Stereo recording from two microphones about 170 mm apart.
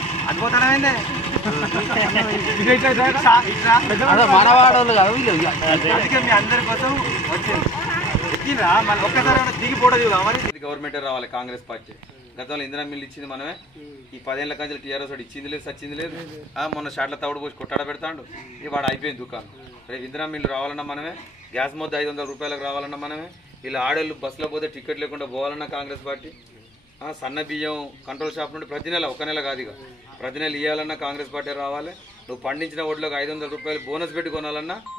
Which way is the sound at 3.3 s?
15° left (ahead or behind).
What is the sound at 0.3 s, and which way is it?
Speech, 15° left (ahead or behind).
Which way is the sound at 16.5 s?
Centre (ahead or behind).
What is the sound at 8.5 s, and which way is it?
Speech, 15° left (ahead or behind).